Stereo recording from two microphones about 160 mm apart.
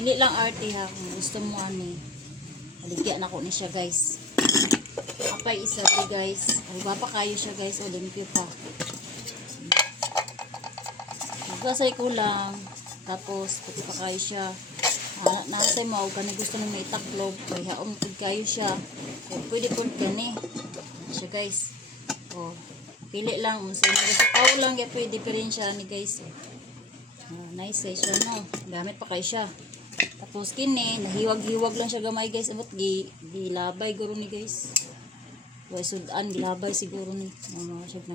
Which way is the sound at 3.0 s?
30° right (ahead or behind).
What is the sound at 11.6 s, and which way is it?
A woman's voice, 30° right (ahead or behind).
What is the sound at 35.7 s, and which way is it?
Speech, 30° right (ahead or behind).